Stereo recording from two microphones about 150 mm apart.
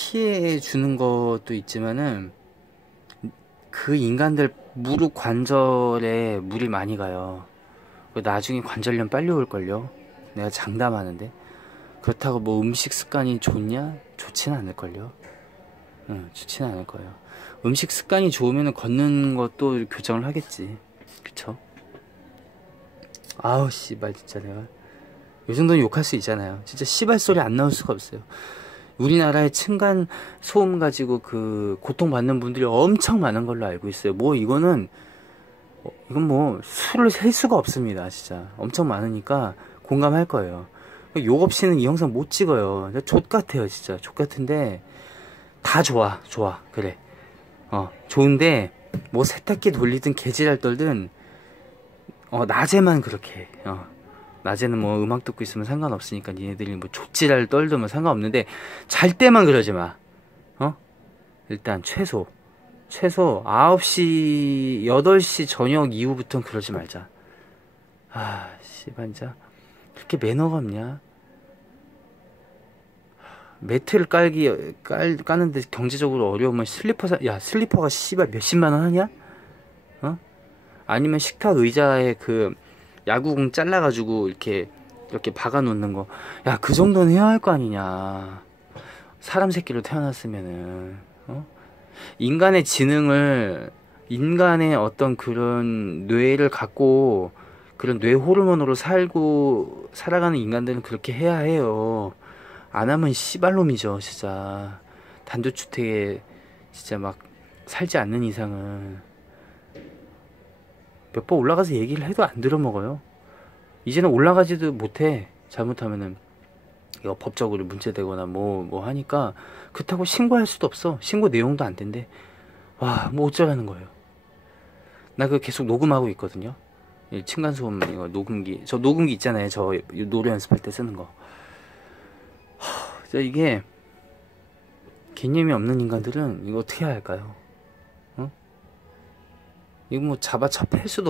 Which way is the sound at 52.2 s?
25° right (ahead or behind).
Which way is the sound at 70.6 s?
Centre (ahead or behind).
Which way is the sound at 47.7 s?
Centre (ahead or behind).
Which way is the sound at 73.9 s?
10° right (ahead or behind).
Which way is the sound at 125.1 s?
5° left (ahead or behind).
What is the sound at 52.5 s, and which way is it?
Speech, centre (ahead or behind).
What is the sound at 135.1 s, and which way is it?
Speech, 10° right (ahead or behind).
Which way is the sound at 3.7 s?
25° right (ahead or behind).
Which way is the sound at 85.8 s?
15° right (ahead or behind).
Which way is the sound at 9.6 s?
20° right (ahead or behind).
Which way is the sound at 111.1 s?
10° right (ahead or behind).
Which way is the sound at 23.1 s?
25° right (ahead or behind).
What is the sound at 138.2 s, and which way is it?
Speech, 35° right (ahead or behind).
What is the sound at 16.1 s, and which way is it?
Speech, 40° right (ahead or behind).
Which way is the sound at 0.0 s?
25° right (ahead or behind).